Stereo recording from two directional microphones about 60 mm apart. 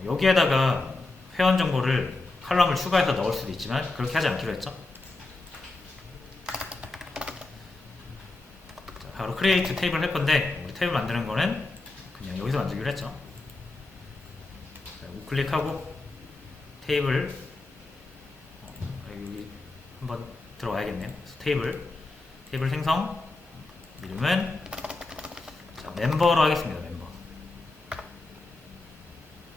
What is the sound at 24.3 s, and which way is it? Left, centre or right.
Typing, centre.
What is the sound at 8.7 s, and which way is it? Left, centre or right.
Speech, centre.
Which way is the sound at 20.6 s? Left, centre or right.
Centre.